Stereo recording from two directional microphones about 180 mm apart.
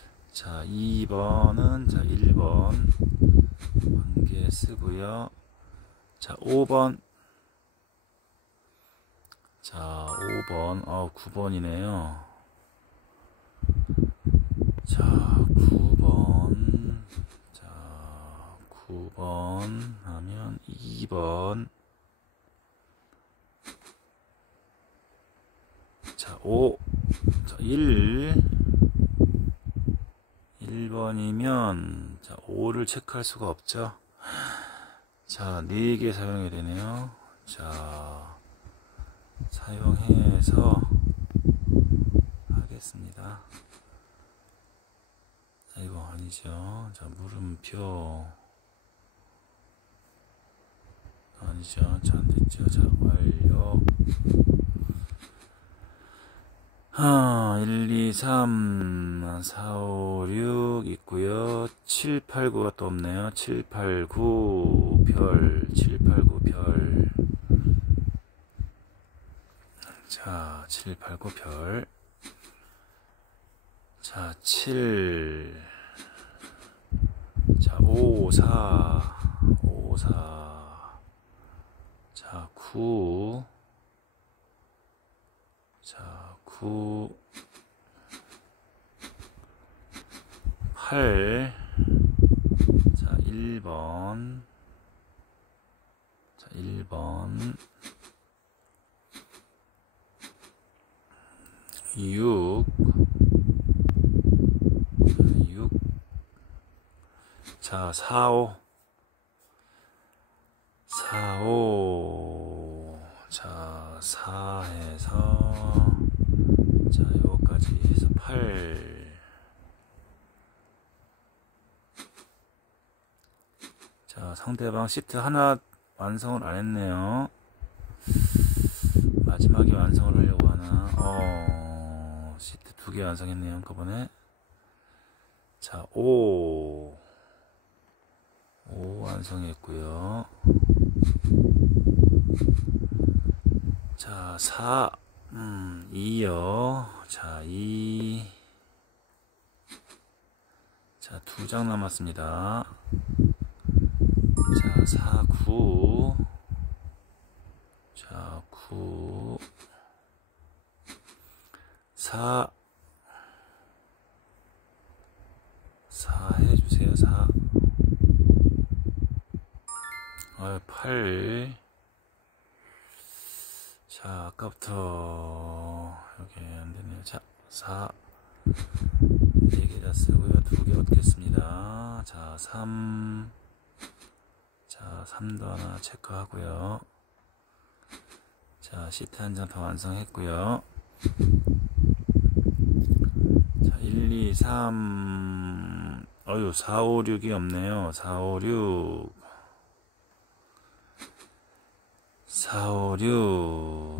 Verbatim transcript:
자, 이 번은 자 일 번 관계 쓰고요. 자, 오 번. 자, 오 번. 어, 구 번이네요. 자, 구 번. 자, 구 번 하면 이 번. 자, 오. 자, 일. 일 번이면 자, 오를 체크할 수가 없죠. 자, 네 개 사용해야 되네요. 자, 사용해서 하겠습니다. 자, 이거 아니죠. 자, 물음표 아니죠. 자, 안 됐죠. 자, 완료. 아, 일, 이, 삼, 사, 오, 육 있고요. 칠, 팔, 구가 또 없네요. 칠, 팔, 구 별, 칠, 팔, 구 별. 자, 칠, 팔, 구 별. 자, 칠. 자, 오, 사. 오, 사. 자, 구. 자, 구. 팔. 자, 일 번. 자, 일 번. 육. 육. 자, 사, 오. 사, 오. 자, 사 해서 자, 요거까지 해서 팔. 자, 상대방 시트 하나 완성을 안 했네요. 마지막에 완성을 하려고 하나. 어, 시트 두 개 완성했네요, 한꺼번에. 자, 오. 오 완성했고요. 자, 사. 음, 이요. 자, 이. 자, 두 장 남았습니다. 자, 사, 구. 자, 구. 사. 사 해주세요, 사. 어, 팔. 자, 아까부터 여기 안 되네요. 자, 사. 네 개 다 쓰고요. 두 개 얻겠습니다. 자, 삼. 자, 삼도 하나 체크하고요. 자, 시트 한 장 더 완성했고요. 자, 일, 이, 삼. 어휴, 사, 오, 육이 없네요. 사, 오, 육. 사, 오, 육.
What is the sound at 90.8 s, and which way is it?
Speech, 25° right (ahead or behind).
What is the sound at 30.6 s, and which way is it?
Speech, 25° right (ahead or behind).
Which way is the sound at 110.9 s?
25° right (ahead or behind).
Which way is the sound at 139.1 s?
25° right (ahead or behind).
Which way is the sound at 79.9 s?
25° right (ahead or behind).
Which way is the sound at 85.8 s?
25° right (ahead or behind).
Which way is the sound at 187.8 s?
Centre (ahead or behind).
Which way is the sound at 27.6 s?
25° right (ahead or behind).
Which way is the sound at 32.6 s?
25° right (ahead or behind).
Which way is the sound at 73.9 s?
25° right (ahead or behind).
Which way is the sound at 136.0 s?
25° right (ahead or behind).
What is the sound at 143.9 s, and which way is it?
Speech, 25° right (ahead or behind).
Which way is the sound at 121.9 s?
Centre (ahead or behind).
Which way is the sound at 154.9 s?
25° right (ahead or behind).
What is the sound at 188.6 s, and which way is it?
Speech, 25° right (ahead or behind).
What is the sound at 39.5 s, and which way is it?
Speech, 25° right (ahead or behind).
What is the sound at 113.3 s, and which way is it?
Speech, 20° right (ahead or behind).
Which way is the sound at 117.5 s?
25° right (ahead or behind).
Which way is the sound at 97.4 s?
Centre (ahead or behind).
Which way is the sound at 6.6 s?
25° right (ahead or behind).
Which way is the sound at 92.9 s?
25° right (ahead or behind).